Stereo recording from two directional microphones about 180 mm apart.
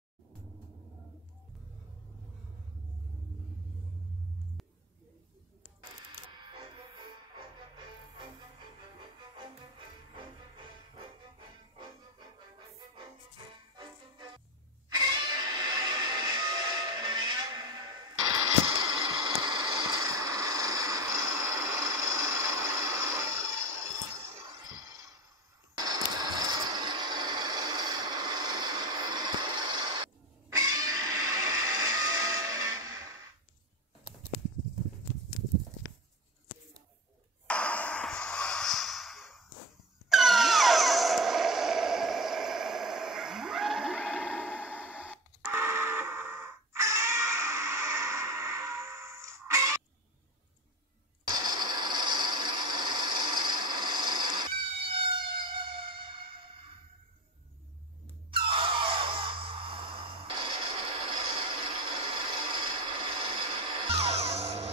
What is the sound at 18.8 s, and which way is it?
Vehicle, 25° right (ahead or behind).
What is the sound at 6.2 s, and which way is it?
Music, 25° right (ahead or behind).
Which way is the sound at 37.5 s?
5° left (ahead or behind).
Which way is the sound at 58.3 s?
30° right (ahead or behind).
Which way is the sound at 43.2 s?
5° right (ahead or behind).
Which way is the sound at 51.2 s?
25° right (ahead or behind).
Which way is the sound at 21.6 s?
15° right (ahead or behind).